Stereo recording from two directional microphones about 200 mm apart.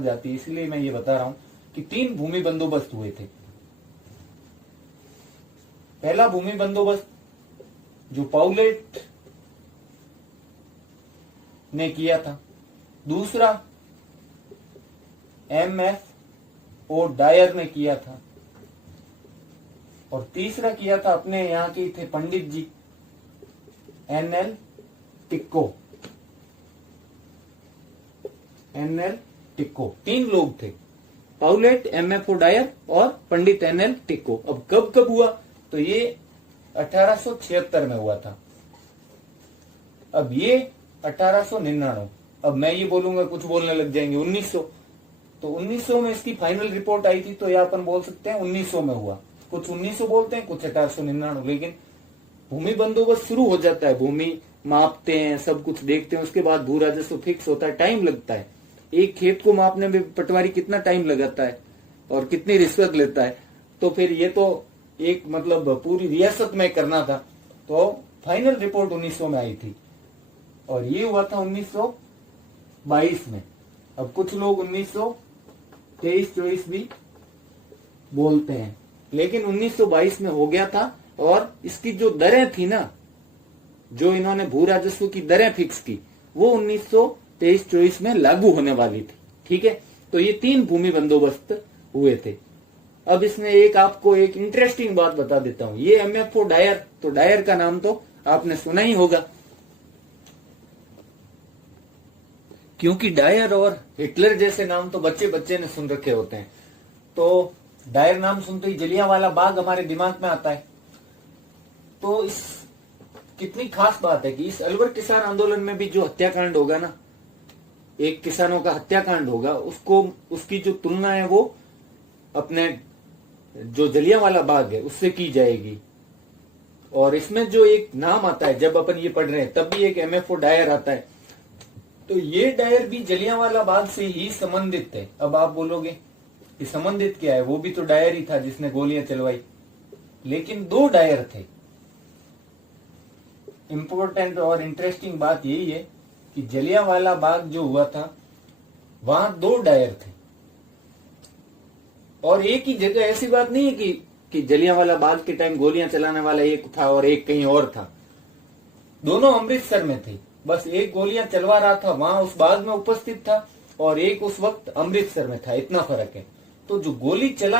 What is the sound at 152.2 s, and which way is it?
A man's voice, 35° right (ahead or behind).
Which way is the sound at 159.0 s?
35° right (ahead or behind).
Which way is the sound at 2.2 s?
30° right (ahead or behind).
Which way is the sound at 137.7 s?
30° right (ahead or behind).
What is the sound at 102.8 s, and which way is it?
Speech, 55° right (ahead or behind).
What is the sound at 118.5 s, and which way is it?
Speech, 45° right (ahead or behind).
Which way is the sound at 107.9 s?
30° right (ahead or behind).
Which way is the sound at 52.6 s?
35° right (ahead or behind).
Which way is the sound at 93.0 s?
45° right (ahead or behind).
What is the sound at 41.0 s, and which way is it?
Speech, 35° right (ahead or behind).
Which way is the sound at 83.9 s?
45° right (ahead or behind).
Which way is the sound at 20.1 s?
30° right (ahead or behind).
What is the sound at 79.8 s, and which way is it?
Speech, 50° right (ahead or behind).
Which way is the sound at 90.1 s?
45° right (ahead or behind).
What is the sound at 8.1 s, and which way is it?
Speech, 30° right (ahead or behind).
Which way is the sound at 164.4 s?
35° right (ahead or behind).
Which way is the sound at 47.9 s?
30° right (ahead or behind).